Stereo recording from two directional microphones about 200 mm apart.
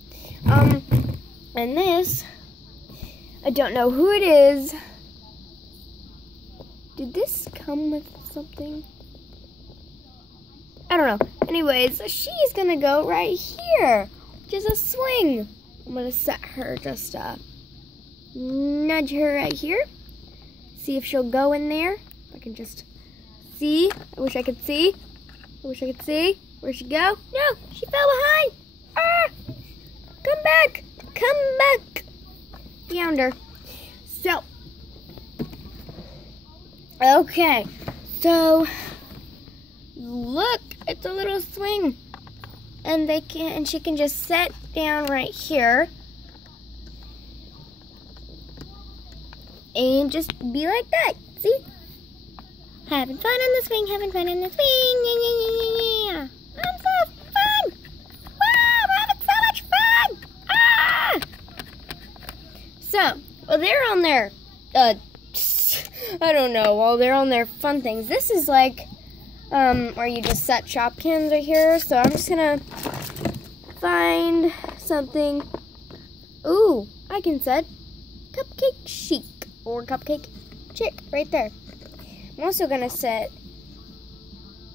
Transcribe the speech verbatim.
Um, and this, I don't know who it is. Did this come with something? I don't know. Anyways, she's gonna go right here, which is a swing. I'm gonna set her, just uh, nudge her right here. See if she'll go in there. I can just see. I wish I could see. I wish I could see. Where'd she go? No, she fell behind. Ah! Come back. Come back. Found her. So, okay. So, look, it's a little swing. And they can, and she can just sit down right here. And just be like that. See? Having fun on the swing, having fun on the swing. Yeah, yeah, yeah, yeah, yeah. I'm so fun. Wow, we're having so much fun. Ah! So, well, they're on their, uh, I don't know, while they're on their fun things. This is like, um, where you just set Shopkins right here. So I'm just gonna find something. Ooh, I can set Cupcake Chic or Cupcake Chick right there. I'm also gonna set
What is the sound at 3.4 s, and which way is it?
Speech, centre (ahead or behind).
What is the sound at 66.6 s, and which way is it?
A woman's voice, 20° right (ahead or behind).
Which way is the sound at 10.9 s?
Centre (ahead or behind).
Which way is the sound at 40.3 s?
Centre (ahead or behind).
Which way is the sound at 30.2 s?
10° right (ahead or behind).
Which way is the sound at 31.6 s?
5° right (ahead or behind).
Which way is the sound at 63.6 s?
Centre (ahead or behind).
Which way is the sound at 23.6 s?
Centre (ahead or behind).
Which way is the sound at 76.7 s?
5° right (ahead or behind).